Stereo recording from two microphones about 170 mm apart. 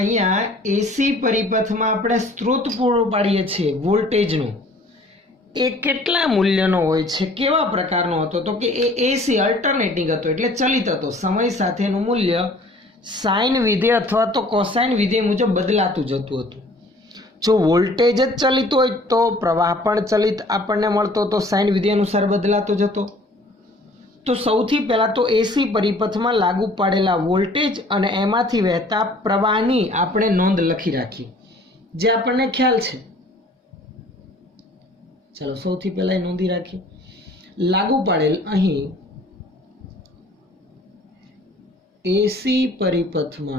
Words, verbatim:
અહીંયા એસી પરિપથમાં આપણે સ્ત્રોત પૂરો પાડીએ છીએ વોલ્ટેજનું, એ કેટલા મૂલ્યનો હોય છે, કેવા પ્રકારનો હતો? તો કે એ એસી અલ્ટરનેટિંગ હતો, એટલે ચલિત હતો. સમય સાથેનું મૂલ્ય સાઇન વિધેય અથવા તો કોસાઇન વિધેય મુજબ બદલાતું જતું હતું. જો વોલ્ટેજ જ ચલિત હોય તો પ્રવાહ પણ ચલિત આપણને મળતો, તો સાઇન વિધેય અનુસાર બદલાતો જતો. તો સૌથી પહેલાં તો એસી પરિપથમાં લાગુ પાડેલા વોલ્ટેજ અને એમાંથી વહેતા પ્રવાહની આપણે નોંધ લખી રાખી, જે આપણને ખ્યાલ છે. ચાલો સૌથી પહેલા એ નોંધી રાખી. લાગુ પાડેલ અહીં એસી પરિપથમાં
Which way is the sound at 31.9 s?
75° right (ahead or behind).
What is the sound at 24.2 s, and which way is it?
Speech, 35° right (ahead or behind).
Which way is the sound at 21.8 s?
35° right (ahead or behind).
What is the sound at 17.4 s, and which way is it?
Speech, 20° right (ahead or behind).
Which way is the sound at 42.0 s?
70° right (ahead or behind).